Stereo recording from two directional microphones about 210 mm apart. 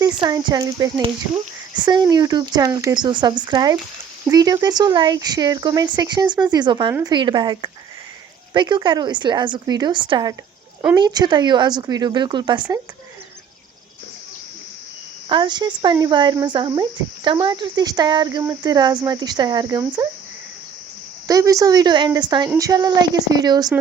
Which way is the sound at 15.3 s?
20° right (ahead or behind).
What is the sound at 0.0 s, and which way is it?
Speech, 15° right (ahead or behind).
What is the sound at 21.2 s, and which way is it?
Speech, 15° right (ahead or behind).